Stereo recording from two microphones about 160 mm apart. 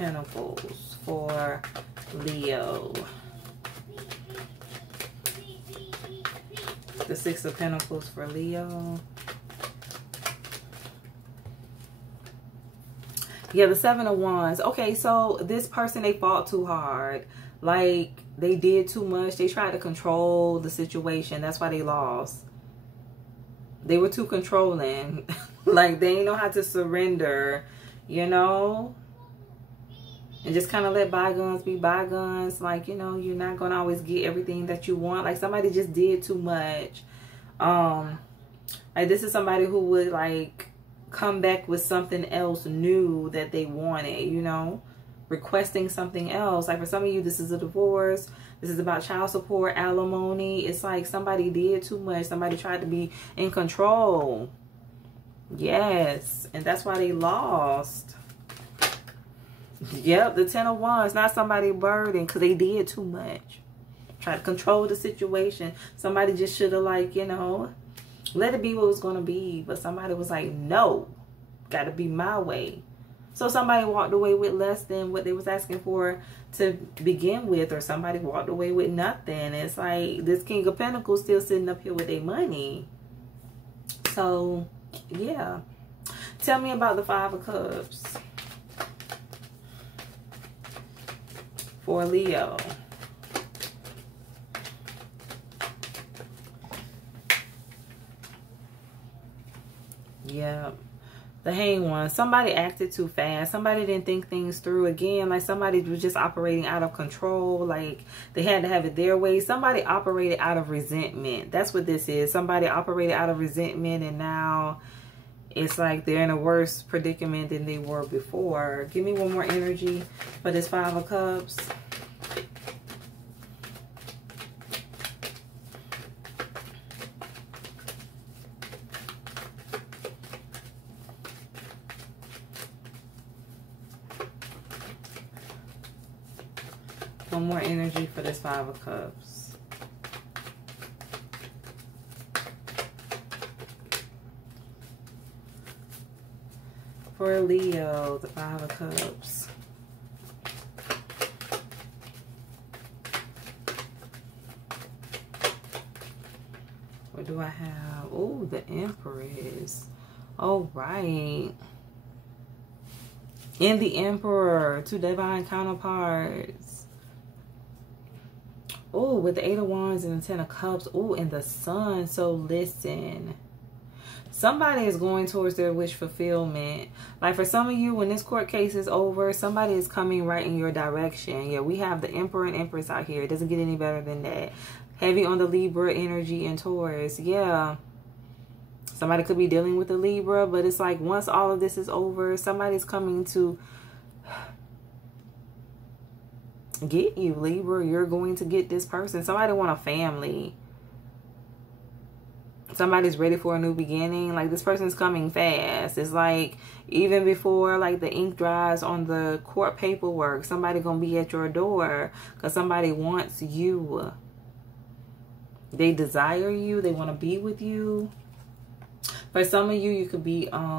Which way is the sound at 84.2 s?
20° right (ahead or behind).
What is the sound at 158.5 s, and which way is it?
Speech, 15° right (ahead or behind).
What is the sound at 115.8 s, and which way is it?
Speech, 15° right (ahead or behind).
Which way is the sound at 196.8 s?
10° right (ahead or behind).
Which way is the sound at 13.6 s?
10° right (ahead or behind).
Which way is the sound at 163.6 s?
20° right (ahead or behind).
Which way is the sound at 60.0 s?
10° right (ahead or behind).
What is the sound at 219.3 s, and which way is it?
Speech, 30° right (ahead or behind).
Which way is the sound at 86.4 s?
10° right (ahead or behind).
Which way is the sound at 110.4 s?
10° right (ahead or behind).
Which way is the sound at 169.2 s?
30° right (ahead or behind).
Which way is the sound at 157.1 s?
10° right (ahead or behind).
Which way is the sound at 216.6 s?
25° right (ahead or behind).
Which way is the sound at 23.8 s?
20° right (ahead or behind).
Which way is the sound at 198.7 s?
10° right (ahead or behind).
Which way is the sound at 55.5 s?
10° right (ahead or behind).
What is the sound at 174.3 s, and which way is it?
Speech, 30° right (ahead or behind).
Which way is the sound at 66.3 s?
10° right (ahead or behind).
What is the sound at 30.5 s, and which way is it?
Speech, 15° right (ahead or behind).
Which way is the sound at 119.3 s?
15° right (ahead or behind).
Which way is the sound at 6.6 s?
20° right (ahead or behind).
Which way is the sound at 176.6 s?
25° right (ahead or behind).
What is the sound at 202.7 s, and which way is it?
Speech, 15° right (ahead or behind).